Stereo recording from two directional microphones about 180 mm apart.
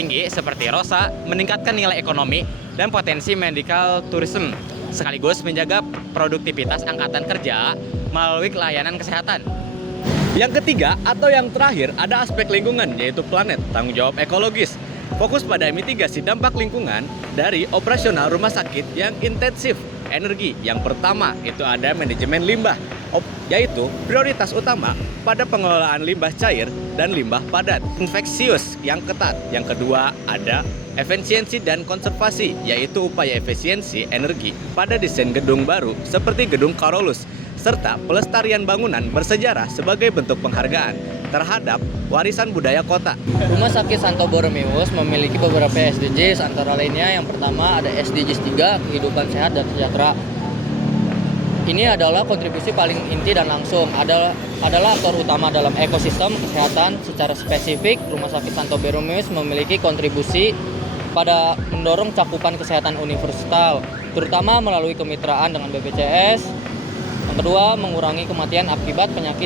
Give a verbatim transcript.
tinggi seperti Rosa, meningkatkan nilai ekonomi dan potensi medical tourism, sekaligus menjaga produktivitas angkatan kerja melalui layanan kesehatan. Yang ketiga atau yang terakhir ada aspek lingkungan, yaitu planet, tanggung jawab ekologis. Fokus pada mitigasi dampak lingkungan dari operasional rumah sakit yang intensif energi. Yang pertama itu ada manajemen limbah, yaitu prioritas utama pada pengelolaan limbah cair dan limbah padat, infeksius yang ketat. Yang kedua ada efisiensi dan konservasi, yaitu upaya efisiensi energi pada desain gedung baru seperti gedung Carolus, serta pelestarian bangunan bersejarah sebagai bentuk penghargaan terhadap warisan budaya kota. Rumah Sakit Santo Borromeus memiliki beberapa S D Gs, antara lainnya yang pertama ada S D Gs tiga, kehidupan sehat dan sejahtera. Ini adalah kontribusi paling inti dan langsung, adalah, adalah aktor utama dalam ekosistem kesehatan. Secara spesifik, Rumah Sakit Santo Borromeus memiliki kontribusi pada mendorong cakupan kesehatan universal, terutama melalui kemitraan dengan B P C S. Yang kedua, mengurangi kematian akibat penyakit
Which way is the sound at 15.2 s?
60° right (ahead or behind).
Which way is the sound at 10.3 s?
65° right (ahead or behind).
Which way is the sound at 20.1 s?
55° right (ahead or behind).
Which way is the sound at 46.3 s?
50° right (ahead or behind).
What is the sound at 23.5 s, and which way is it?
Speech, 55° right (ahead or behind).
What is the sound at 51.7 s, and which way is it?
Speech, 50° right (ahead or behind).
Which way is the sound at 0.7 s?
55° right (ahead or behind).